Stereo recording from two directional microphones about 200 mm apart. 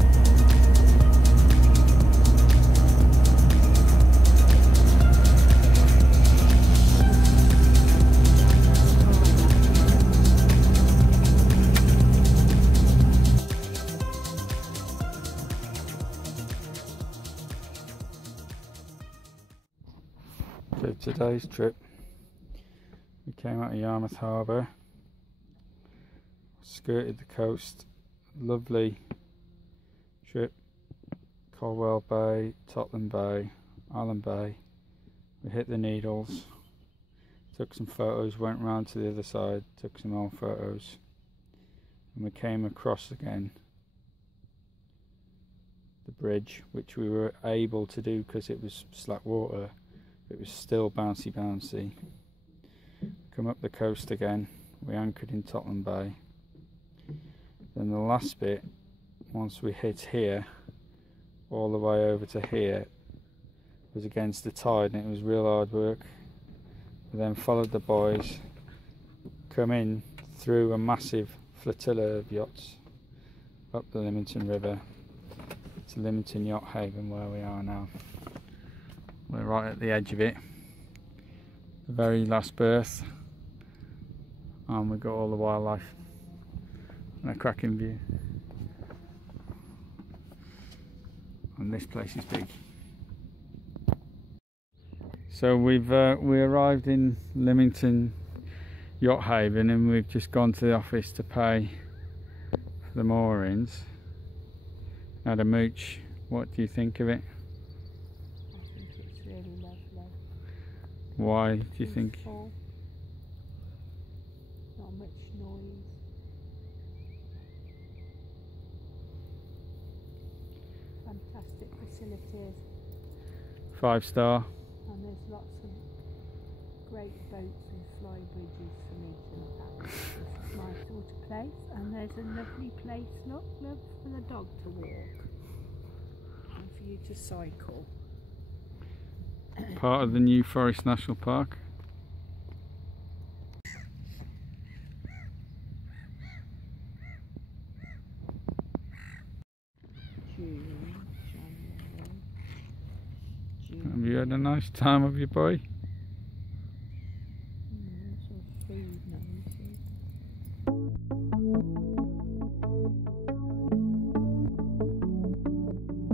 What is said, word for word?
Today's trip, we came out of Yarmouth Harbour, skirted the coast, lovely trip, Caldwell Bay, Totland Bay, Island Bay. We hit the Needles, took some photos, went round to the other side, took some more photos, and we came across again the bridge, which we were able to do because it was slack water. It was still bouncy bouncy. Come up the coast again, we anchored in Totland Bay. Then the last bit, once we hit here, all the way over to here, was against the tide and it was real hard work. We then followed the boys, come in through a massive flotilla of yachts, up the Lymington River to Lymington Yacht Haven where we are now. We're right at the edge of it, the very last berth, and we've got all the wildlife and a cracking view. And this place is big. So we've uh, we arrived in Lymington Yacht Haven and we've just gone to the office to pay for the moorings. Now the mooch, what do you think of it? Why do you think? Not much noise. Fantastic facilities. Five star. And there's lots of great boats and fly bridges for me to look at. This is my sort of place. And there's a lovely place, look, look, for the dog to walk. And for you to cycle. Part of the New Forest National Park. June, January, June. Have you had a nice time with your boy? Mm, sort of food now, you see.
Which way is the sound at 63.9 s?
Centre (ahead or behind).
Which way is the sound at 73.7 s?
Centre (ahead or behind).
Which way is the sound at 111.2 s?
Centre (ahead or behind).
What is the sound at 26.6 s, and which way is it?
Speech, 5° left (ahead or behind).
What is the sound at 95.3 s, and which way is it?
Speech, centre (ahead or behind).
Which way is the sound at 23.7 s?
5° left (ahead or behind).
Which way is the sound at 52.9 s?
Centre (ahead or behind).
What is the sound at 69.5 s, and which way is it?
Speech, centre (ahead or behind).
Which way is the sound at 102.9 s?
5° left (ahead or behind).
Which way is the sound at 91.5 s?
5° left (ahead or behind).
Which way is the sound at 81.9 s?
5° right (ahead or behind).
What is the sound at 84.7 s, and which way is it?
Speech, 10° right (ahead or behind).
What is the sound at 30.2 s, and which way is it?
Speech, 5° left (ahead or behind).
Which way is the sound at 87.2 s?
10° left (ahead or behind).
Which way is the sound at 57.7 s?
Centre (ahead or behind).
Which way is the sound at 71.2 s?
Centre (ahead or behind).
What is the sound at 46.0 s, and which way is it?
Speech, 5° left (ahead or behind).